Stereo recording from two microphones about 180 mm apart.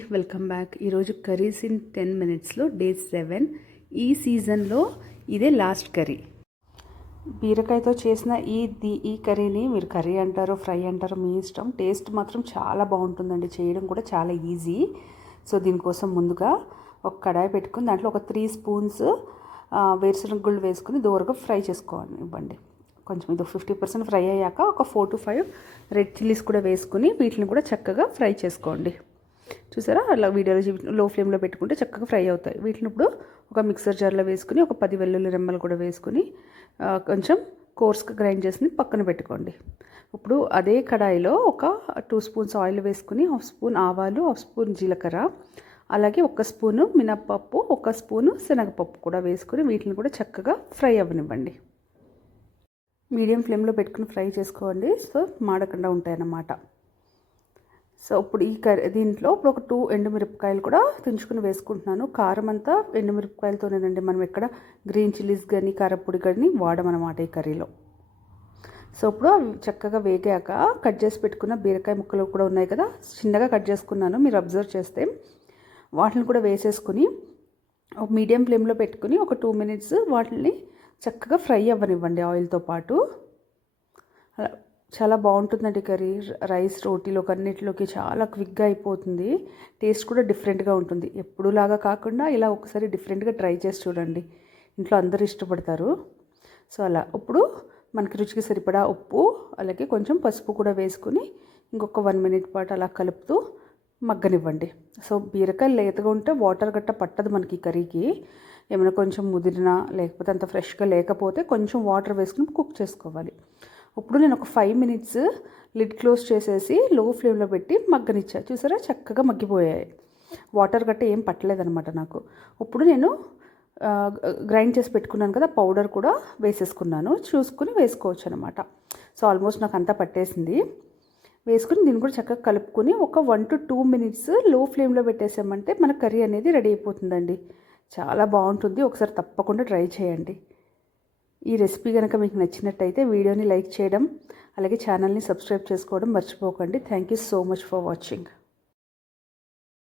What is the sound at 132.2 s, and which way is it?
A woman's voice, 10° right (ahead or behind).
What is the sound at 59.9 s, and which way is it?
Speech, 15° right (ahead or behind).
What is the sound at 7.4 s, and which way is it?
Speech, 5° left (ahead or behind).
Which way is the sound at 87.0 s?
5° right (ahead or behind).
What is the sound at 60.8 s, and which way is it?
Speech, 10° left (ahead or behind).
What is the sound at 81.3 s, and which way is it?
A woman's voice, centre (ahead or behind).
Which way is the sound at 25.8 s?
15° left (ahead or behind).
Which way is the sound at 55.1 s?
10° right (ahead or behind).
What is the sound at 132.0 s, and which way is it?
A woman's voice, 5° left (ahead or behind).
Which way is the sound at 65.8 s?
10° right (ahead or behind).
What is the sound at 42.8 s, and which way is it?
Speech, centre (ahead or behind).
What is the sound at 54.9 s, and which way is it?
Speech, 10° left (ahead or behind).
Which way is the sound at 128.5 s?
5° left (ahead or behind).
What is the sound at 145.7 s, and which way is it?
A woman's voice, 5° right (ahead or behind).